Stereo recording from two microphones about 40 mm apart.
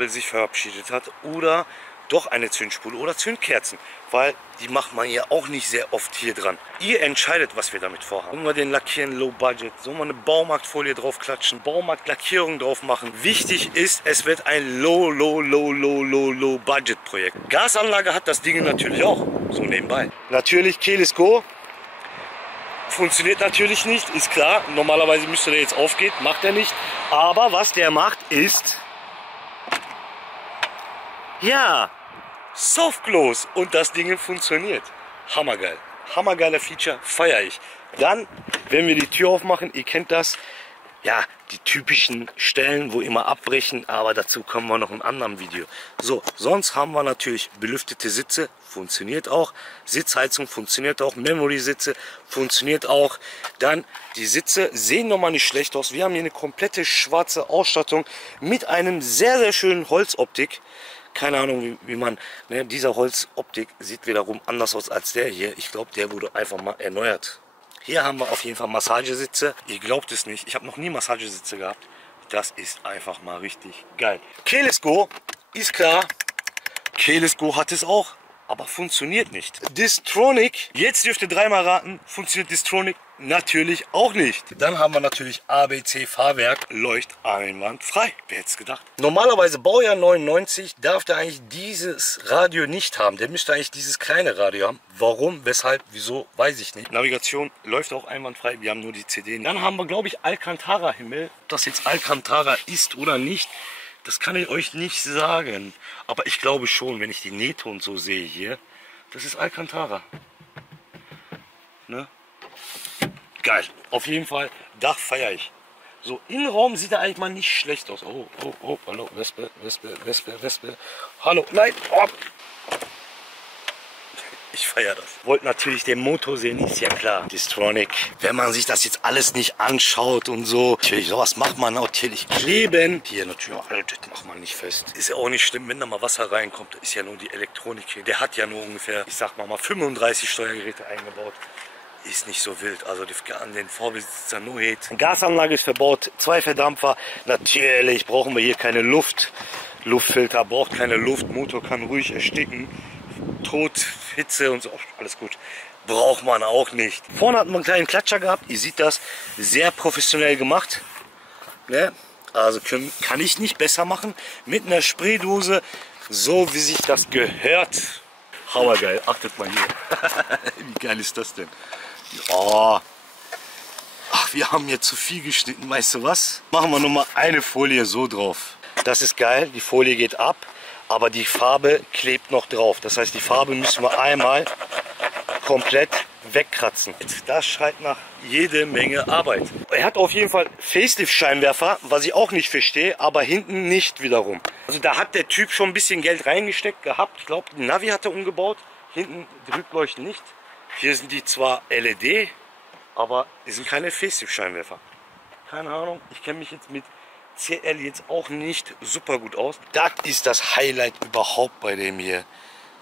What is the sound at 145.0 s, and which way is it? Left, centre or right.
Speech, left.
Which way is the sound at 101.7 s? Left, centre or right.
Centre.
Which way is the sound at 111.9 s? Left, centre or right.
Centre.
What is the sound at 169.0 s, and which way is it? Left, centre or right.
Speech, right.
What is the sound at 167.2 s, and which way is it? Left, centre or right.
Speech, right.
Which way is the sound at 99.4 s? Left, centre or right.
Centre.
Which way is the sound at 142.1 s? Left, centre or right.
Centre.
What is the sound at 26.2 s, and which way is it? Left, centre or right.
Speech, left.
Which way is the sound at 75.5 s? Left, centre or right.
Centre.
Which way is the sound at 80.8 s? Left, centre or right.
Centre.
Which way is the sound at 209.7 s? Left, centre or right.
Left.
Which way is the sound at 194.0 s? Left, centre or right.
Right.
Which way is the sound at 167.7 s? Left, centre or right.
Centre.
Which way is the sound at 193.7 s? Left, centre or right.
Right.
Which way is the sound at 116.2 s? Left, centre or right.
Left.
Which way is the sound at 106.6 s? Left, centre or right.
Right.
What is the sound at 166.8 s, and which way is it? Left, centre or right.
Speech, right.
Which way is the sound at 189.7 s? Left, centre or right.
Right.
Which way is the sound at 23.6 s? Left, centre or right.
Centre.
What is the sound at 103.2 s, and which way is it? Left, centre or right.
Speech, right.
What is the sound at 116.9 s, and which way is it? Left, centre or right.
Speech, centre.